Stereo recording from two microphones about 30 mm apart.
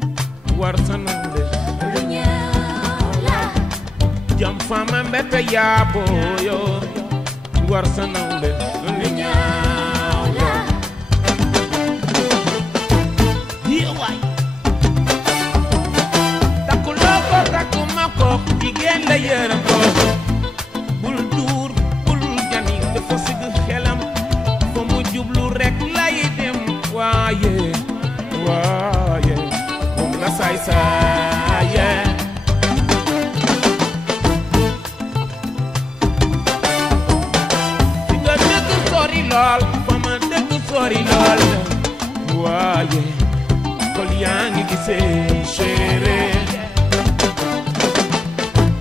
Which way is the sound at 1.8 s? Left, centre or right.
Right.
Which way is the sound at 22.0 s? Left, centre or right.
Right.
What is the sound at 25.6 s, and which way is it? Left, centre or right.
Music, centre.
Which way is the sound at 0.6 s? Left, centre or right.
Centre.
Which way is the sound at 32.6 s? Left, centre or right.
Right.